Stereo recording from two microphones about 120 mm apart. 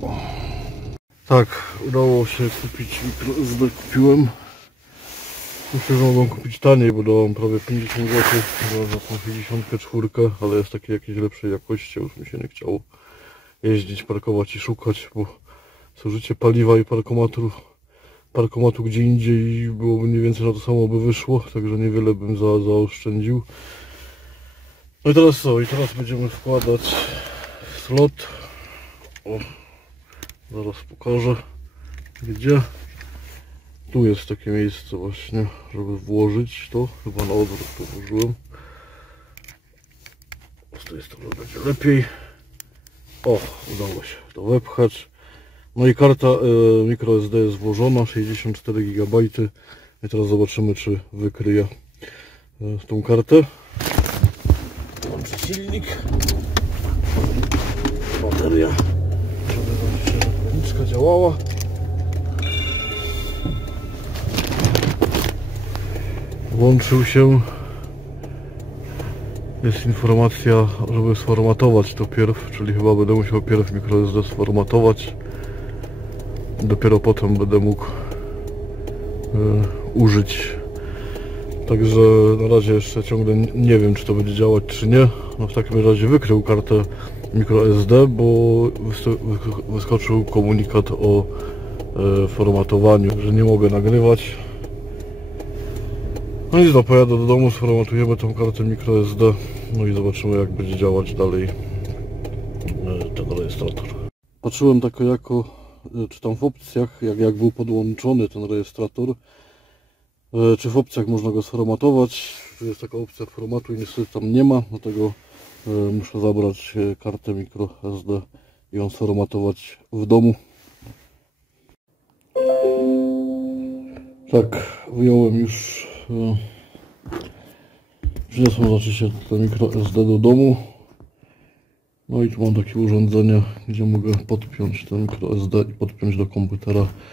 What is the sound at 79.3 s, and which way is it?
Speech, 10° left (ahead or behind).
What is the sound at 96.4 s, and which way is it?
A man's voice, 40° left (ahead or behind).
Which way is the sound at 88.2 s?
5° left (ahead or behind).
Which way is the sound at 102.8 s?
Centre (ahead or behind).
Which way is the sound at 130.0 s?
15° right (ahead or behind).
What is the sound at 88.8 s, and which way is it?
Speech, 15° left (ahead or behind).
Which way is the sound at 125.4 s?
20° right (ahead or behind).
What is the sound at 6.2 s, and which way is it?
Speech, centre (ahead or behind).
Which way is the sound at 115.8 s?
15° left (ahead or behind).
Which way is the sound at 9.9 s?
Centre (ahead or behind).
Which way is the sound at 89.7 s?
Centre (ahead or behind).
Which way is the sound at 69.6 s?
15° left (ahead or behind).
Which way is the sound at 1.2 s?
20° left (ahead or behind).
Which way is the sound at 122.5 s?
50° left (ahead or behind).